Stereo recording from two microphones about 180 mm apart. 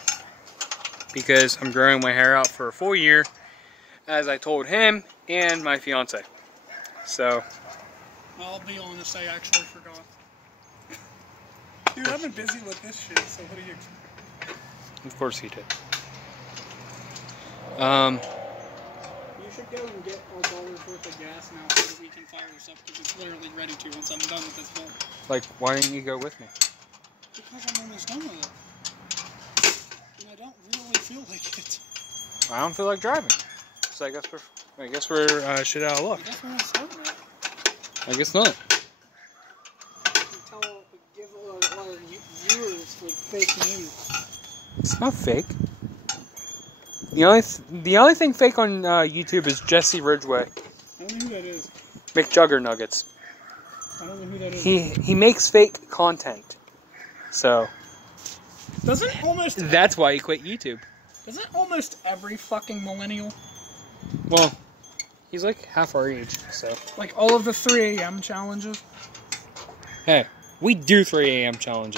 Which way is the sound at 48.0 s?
15° left (ahead or behind).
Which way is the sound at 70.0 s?
45° right (ahead or behind).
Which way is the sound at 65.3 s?
60° right (ahead or behind).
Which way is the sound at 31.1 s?
45° right (ahead or behind).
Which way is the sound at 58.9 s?
45° left (ahead or behind).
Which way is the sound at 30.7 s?
25° right (ahead or behind).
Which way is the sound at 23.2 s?
40° right (ahead or behind).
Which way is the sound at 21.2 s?
10° right (ahead or behind).